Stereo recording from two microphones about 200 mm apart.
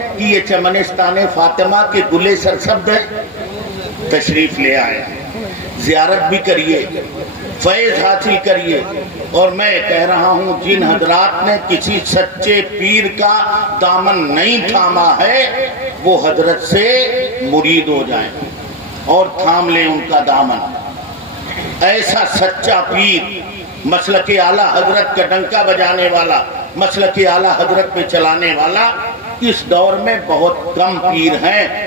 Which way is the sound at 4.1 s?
35° right (ahead or behind).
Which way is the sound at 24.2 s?
35° right (ahead or behind).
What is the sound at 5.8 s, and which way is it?
Speech, 40° right (ahead or behind).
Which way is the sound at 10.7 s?
35° right (ahead or behind).